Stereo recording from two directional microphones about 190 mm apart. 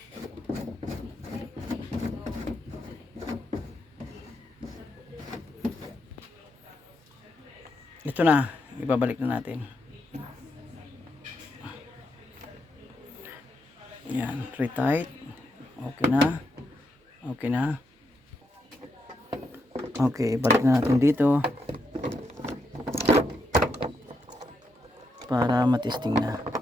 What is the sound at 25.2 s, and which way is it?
Speech, 20° right (ahead or behind).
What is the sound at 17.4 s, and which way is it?
Speech, 10° right (ahead or behind).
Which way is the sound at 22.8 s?
15° right (ahead or behind).